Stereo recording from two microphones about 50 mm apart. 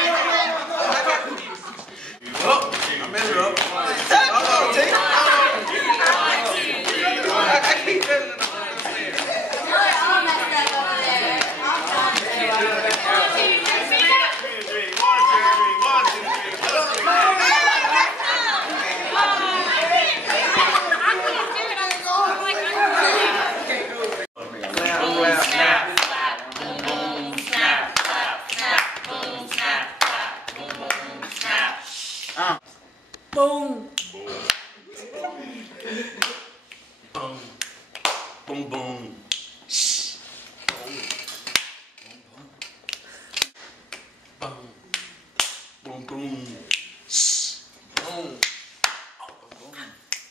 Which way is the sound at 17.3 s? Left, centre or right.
Centre.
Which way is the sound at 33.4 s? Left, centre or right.
Right.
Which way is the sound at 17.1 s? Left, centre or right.
Left.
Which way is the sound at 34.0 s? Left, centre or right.
Centre.